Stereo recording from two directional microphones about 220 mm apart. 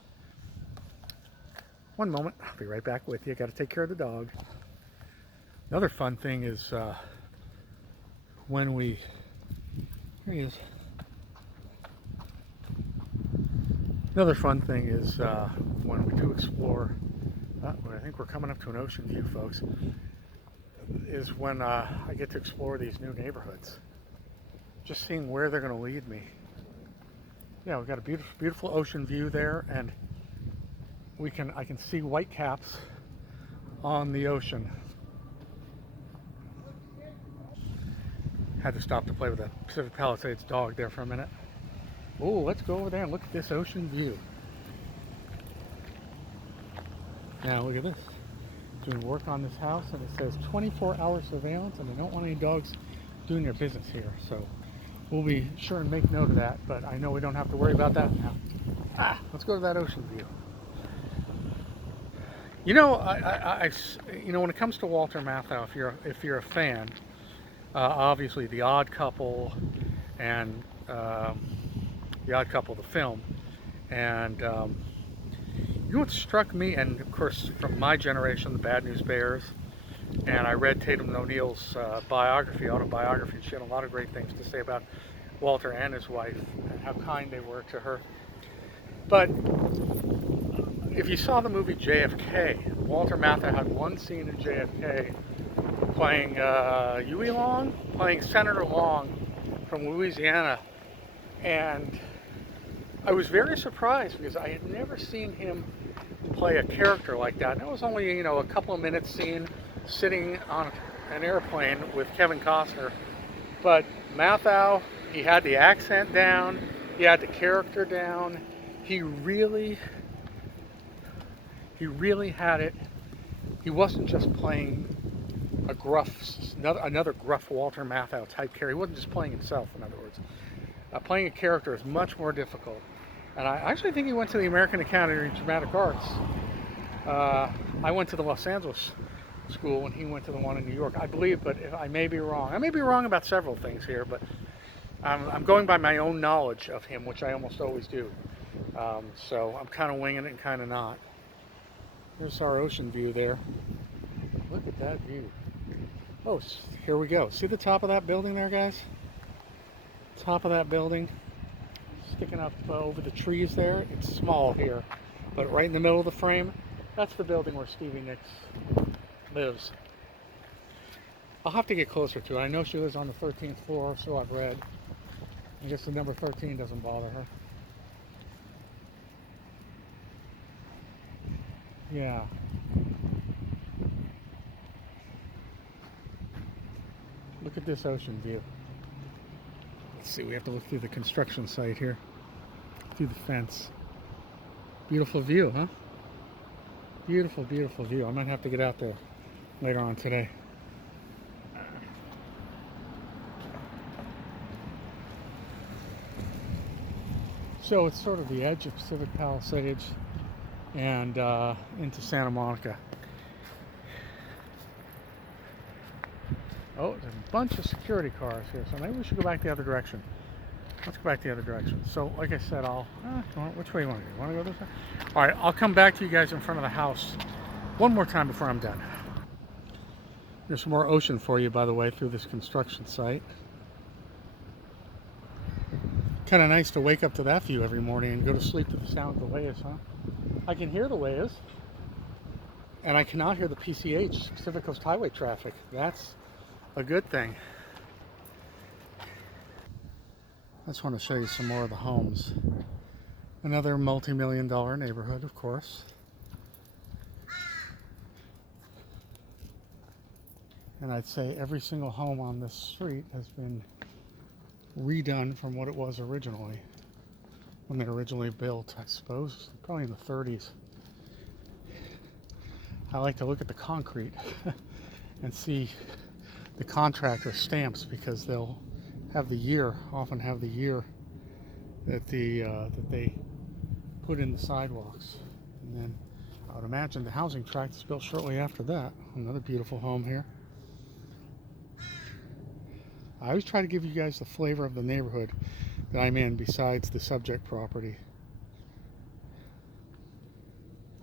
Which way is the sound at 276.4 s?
15° right (ahead or behind).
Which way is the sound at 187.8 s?
30° right (ahead or behind).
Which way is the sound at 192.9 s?
40° right (ahead or behind).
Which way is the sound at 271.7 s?
30° right (ahead or behind).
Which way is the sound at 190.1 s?
40° right (ahead or behind).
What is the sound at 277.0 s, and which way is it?
Speech, 20° right (ahead or behind).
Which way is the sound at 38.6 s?
5° right (ahead or behind).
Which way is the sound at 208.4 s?
35° right (ahead or behind).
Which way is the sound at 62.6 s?
Centre (ahead or behind).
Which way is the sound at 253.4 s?
25° right (ahead or behind).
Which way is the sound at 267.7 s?
25° right (ahead or behind).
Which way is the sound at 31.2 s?
5° right (ahead or behind).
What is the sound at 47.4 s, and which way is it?
Speech, 30° right (ahead or behind).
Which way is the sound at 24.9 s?
5° right (ahead or behind).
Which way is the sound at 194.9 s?
40° right (ahead or behind).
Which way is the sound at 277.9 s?
20° right (ahead or behind).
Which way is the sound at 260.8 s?
25° right (ahead or behind).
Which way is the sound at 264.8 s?
35° right (ahead or behind).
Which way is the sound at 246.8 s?
10° right (ahead or behind).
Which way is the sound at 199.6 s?
35° right (ahead or behind).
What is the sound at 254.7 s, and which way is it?
Speech, 20° right (ahead or behind).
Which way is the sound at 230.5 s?
30° right (ahead or behind).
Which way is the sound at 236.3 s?
30° right (ahead or behind).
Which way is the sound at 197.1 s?
45° right (ahead or behind).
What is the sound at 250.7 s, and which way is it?
Speech, 20° right (ahead or behind).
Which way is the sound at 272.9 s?
25° right (ahead or behind).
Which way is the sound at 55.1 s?
35° right (ahead or behind).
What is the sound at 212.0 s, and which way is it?
Speech, 15° right (ahead or behind).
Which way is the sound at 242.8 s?
30° right (ahead or behind).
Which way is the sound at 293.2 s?
30° right (ahead or behind).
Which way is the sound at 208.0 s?
35° right (ahead or behind).